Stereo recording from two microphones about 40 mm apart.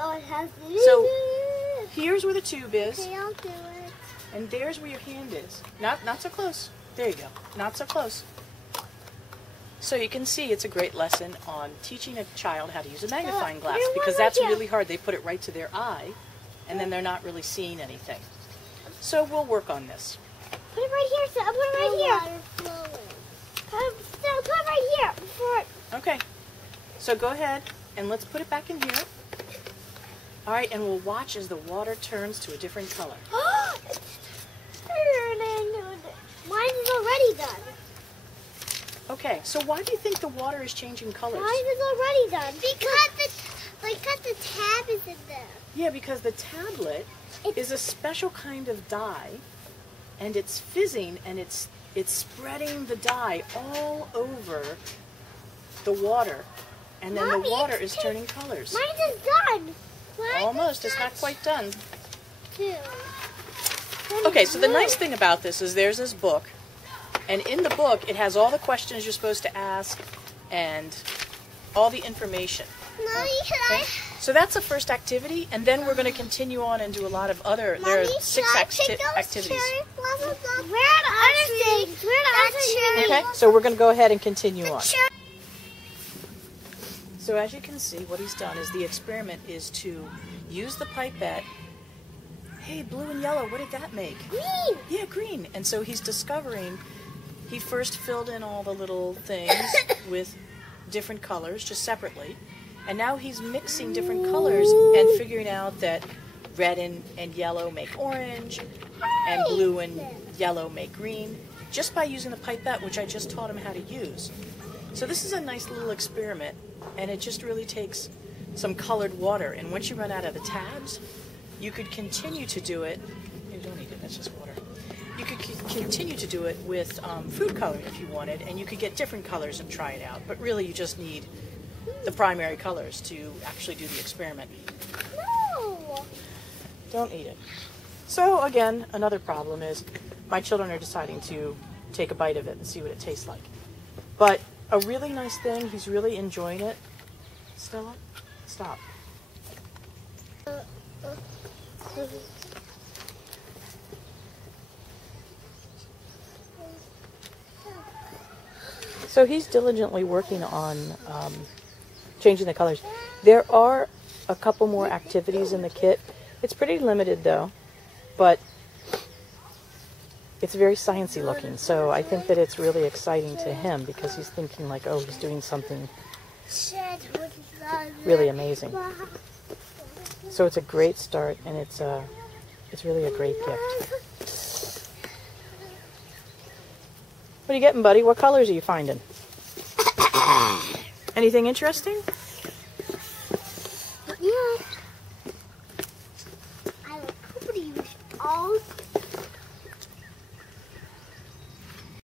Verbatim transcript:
Oh, it has to be so good. Here's where the tube is. Okay, I'll do it. And there's where your hand is. Not, not so close. There you go. Not so close. So you can see it's a great lesson on teaching a child how to use a magnifying glass, because that's really hard. They put it right to their eye, and then they're not really seeing anything. So we'll work on this. Put it right here, so I'll put it right here. Put, so put it right here. Before. Okay. So go ahead, and let's put it back in here. All right, and we'll watch as the water turns to a different color. It's turning. Mine is already done. Okay, so why do you think the water is changing colors? Mine is already done. Because the, because the tab is in there. Yeah, because the tablet it's, is a special kind of dye, and it's fizzing, and it's it's spreading the dye all over the water, and then Mommy, the water is turning colors. Mine is done. Mine Almost. Is it's not quite done. Too. Okay, so the nice thing about this is there's this book. And in the book, it has all the questions you're supposed to ask and all the information. Mommy, can okay? I... So that's the first activity, and then we're going to continue on and do a lot of other, Mommy, there are six acti activities. Where are the other things? Where are the other things? Okay, so we're going to go ahead and continue on. So as you can see, what he's done is the experiment is to use the pipette. Hey, blue and yellow, what did that make? Green! Yeah, green. And so he's discovering... He first filled in all the little things with different colors, just separately. And now he's mixing different colors and figuring out that red and, and yellow make orange, and blue and yellow make green, just by using the pipette, which I just taught him how to use. So this is a nice little experiment, and it just really takes some colored water. And once you run out of the tabs, you could continue to do it. You don't need it, that's just water. You could continue to do it with um, food coloring if you wanted, and you could get different colors and try it out. But really, you just need the primary colors to actually do the experiment. No! Don't eat it. So again, another problem is my children are deciding to take a bite of it and see what it tastes like. But a really nice thing, he's really enjoying it. Stella, stop. Uh, uh, So he's diligently working on um, changing the colors. There are a couple more activities in the kit. It's pretty limited though, but it's very sciencey looking. So I think that it's really exciting to him because he's thinking like, oh, he's doing something really amazing. So it's a great start, and it's a, it's really a great gift. What are you getting, buddy? What colors are you finding? Anything interesting? Yeah. I hope you all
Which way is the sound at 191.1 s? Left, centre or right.
Centre.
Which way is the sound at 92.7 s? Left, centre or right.
Centre.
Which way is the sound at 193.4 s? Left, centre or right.
Centre.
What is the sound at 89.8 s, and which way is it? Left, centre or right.
Speech, centre.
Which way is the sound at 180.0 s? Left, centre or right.
Centre.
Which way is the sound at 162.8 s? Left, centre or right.
Centre.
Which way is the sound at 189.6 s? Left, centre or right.
Centre.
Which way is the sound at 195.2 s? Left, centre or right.
Centre.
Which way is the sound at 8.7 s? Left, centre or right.
Centre.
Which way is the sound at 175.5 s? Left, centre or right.
Centre.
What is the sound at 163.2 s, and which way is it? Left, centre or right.
Speech, centre.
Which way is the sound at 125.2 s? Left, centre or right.
Centre.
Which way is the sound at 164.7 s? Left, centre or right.
Centre.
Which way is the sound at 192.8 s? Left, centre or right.
Centre.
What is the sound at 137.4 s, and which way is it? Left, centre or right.
Speech, centre.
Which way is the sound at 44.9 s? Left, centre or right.
Centre.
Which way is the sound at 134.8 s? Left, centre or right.
Centre.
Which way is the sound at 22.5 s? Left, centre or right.
Centre.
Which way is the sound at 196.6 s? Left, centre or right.
Centre.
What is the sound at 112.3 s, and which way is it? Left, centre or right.
Speech, centre.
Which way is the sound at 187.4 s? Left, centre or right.
Centre.